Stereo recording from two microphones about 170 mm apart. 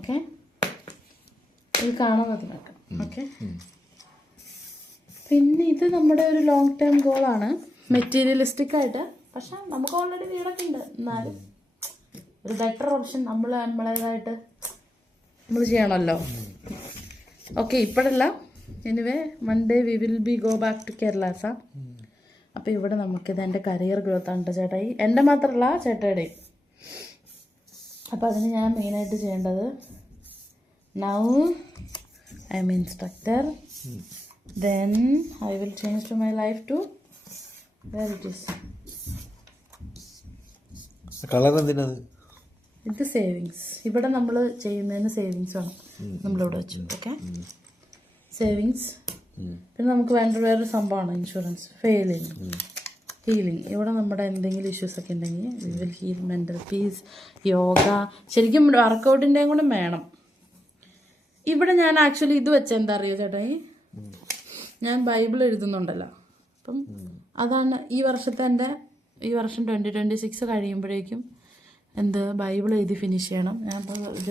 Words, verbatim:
Okay, ഇത് കാണാൻ നോക്കാം. ഓക്കെ, പിന്നെ ഇത് നമ്മുടെ ഒരു ലോങ് ടേം ഗോളാണ്, മെറ്റീരിയലിസ്റ്റിക് ആയിട്ട്. പക്ഷെ നമുക്ക് ഓൾറെഡി വീടൊക്കെ ഉണ്ട്, എന്നാലും ഒരു ബെറ്റർ ഓപ്ഷൻ നമ്മൾ നമ്മളേതായിട്ട് നമ്മൾ ചെയ്യണമല്ലോ. ഓക്കെ, ഇപ്പോഴല്ല, anyway one day we will be go back to കേരളാസ. അപ്പോൾ ഇവിടെ നമുക്കിത് എൻ്റെ കരിയർ ഗ്രോത്ത് ആണ് ചേട്ടായി, എൻ്റെ മാത്രമല്ല ചേട്ടായുടെയും. അപ്പോൾ അതിന് ഞാൻ മെയിനായിട്ട് ചെയ്യേണ്ടത്, now I M instructor, then I will change to my life to where it is. Colour എന്തിനാണ് ഇത്? സേവിങ്സ്. ഇവിടെ നമ്മൾ ചെയ്യുന്നതിന് സേവിങ്സ് ആണ് നമ്മളിവിടെ വെച്ചു. Okay, savings. പിന്നെ നമുക്ക് വേണ്ട വേറൊരു സംഭവമാണ് ഇൻഷുറൻസ്, ഫെയിലിംഗ്, ഹീലിംഗ്. ഇവിടെ നമ്മുടെ എന്തെങ്കിലും ഇഷ്യൂസ് ഒക്കെ ഉണ്ടെങ്കിൽ we will heal, mental piece, yoga. ശരിക്കും വർക്കൗട്ടിൻ്റെയും കൂടെ വേണം. ഇവിടെ ഞാൻ ആക്ച്വലി ഇത് വെച്ച എന്താ അറിയോ ചേട്ടായി, ഞാൻ ബൈബിൾ എഴുതുന്നുണ്ടല്ലോ. അപ്പം അതാണ് ഈ വർഷത്തെ എൻ്റെ, ഈ വർഷം ട്വൻറ്റി ട്വൻറ്റി സിക്സ് കഴിയുമ്പോഴേക്കും എന്ത് ബൈബിൾ എഴുതി ഫിനിഷ് ചെയ്യണം. ഞാൻ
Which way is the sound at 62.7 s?
30° right (ahead or behind).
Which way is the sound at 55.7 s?
15° right (ahead or behind).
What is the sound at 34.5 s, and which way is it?
Speech, 50° right (ahead or behind).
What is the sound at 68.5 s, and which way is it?
Speech, 20° right (ahead or behind).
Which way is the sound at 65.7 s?
35° right (ahead or behind).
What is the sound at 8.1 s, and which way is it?
Speech, 10° right (ahead or behind).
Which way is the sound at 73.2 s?
25° right (ahead or behind).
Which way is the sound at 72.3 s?
5° left (ahead or behind).